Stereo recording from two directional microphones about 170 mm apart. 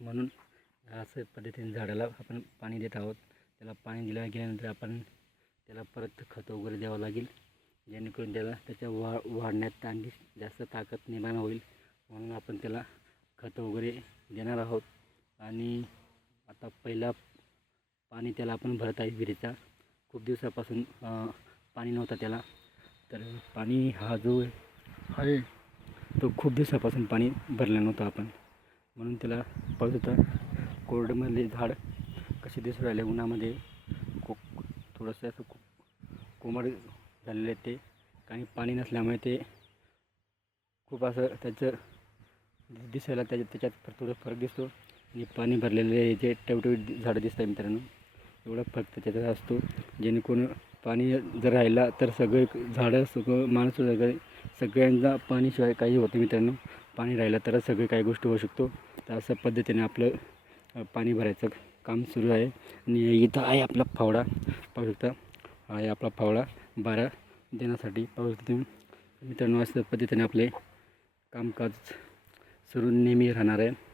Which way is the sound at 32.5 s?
15° right (ahead or behind).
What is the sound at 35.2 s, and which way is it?
Speech, 5° right (ahead or behind).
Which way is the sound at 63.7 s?
10° right (ahead or behind).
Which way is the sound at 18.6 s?
20° left (ahead or behind).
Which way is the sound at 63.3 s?
30° right (ahead or behind).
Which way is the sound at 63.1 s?
15° right (ahead or behind).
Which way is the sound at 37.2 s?
5° right (ahead or behind).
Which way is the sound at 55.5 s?
15° right (ahead or behind).